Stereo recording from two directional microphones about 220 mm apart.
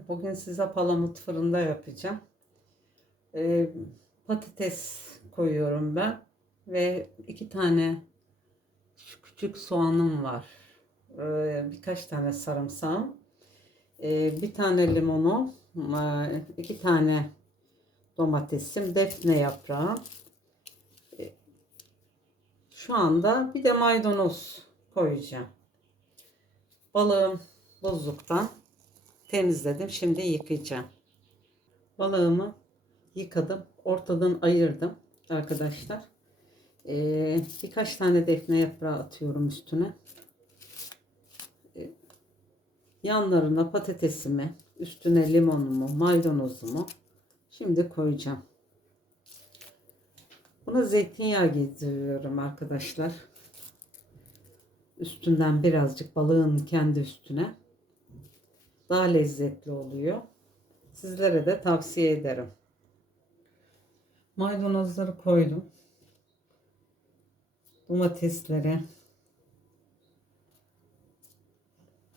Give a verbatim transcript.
Bugün size palamut fırında yapacağım. Ee, patates koyuyorum ben ve iki tane şu küçük soğanım var. Ee, birkaç tane sarımsağım, ee, bir tane limonum, iki tane domatesim, defne yaprağı. Ee, şu anda bir de maydanoz koyacağım. Balığım buzluktan temizledim. Şimdi yıkayacağım. Balığımı yıkadım. Ortadan ayırdım arkadaşlar. Ee, birkaç tane defne yaprağı atıyorum üstüne. Ee, yanlarına patatesimi, üstüne limonumu, maydanozumu şimdi koyacağım. Buna zeytinyağı gezdiriyorum arkadaşlar. Üstünden birazcık, balığın kendi üstüne. Daha lezzetli oluyor. Sizlere de tavsiye ederim. Maydanozları koydum. Domatesleri.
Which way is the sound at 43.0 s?
25° left (ahead or behind).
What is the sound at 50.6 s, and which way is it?
Speech, 20° left (ahead or behind).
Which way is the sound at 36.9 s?
20° left (ahead or behind).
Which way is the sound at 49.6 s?
Centre (ahead or behind).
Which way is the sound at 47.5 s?
15° left (ahead or behind).